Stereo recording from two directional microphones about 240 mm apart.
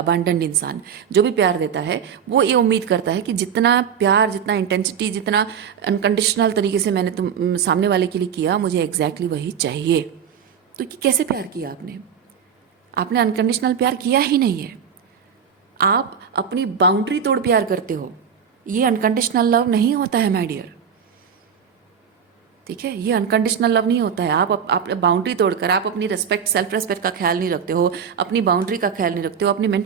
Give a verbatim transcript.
Abundant इंसान जो भी प्यार देता है वो ये उम्मीद करता है कि जितना प्यार, जितना इंटेंसिटी, जितना अनकंडीशनल तरीके से मैंने तुम सामने वाले के लिए किया, मुझे एग्जैक्टली वही चाहिए। तो कि कैसे प्यार किया आपने? आपने अनकंडीशनल प्यार किया ही नहीं है। आप अपनी बाउंड्री तोड़ प्यार करते हो। ये अनकंडीशनल लव नहीं होता है माय डियर, ठीक है? ये अनकंडीशनल लव नहीं होता है। आप आप बाउंड्री तोड़कर आप अपनी रिस्पेक्ट, सेल्फ रिस्पेक्ट का ख्याल नहीं रखते हो, अपनी बाउंड्री का ख्याल नहीं रखते हो, अपनी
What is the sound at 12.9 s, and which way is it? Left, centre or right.
A woman's voice, right.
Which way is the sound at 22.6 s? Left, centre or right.
Right.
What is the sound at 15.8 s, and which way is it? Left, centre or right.
A woman's voice, right.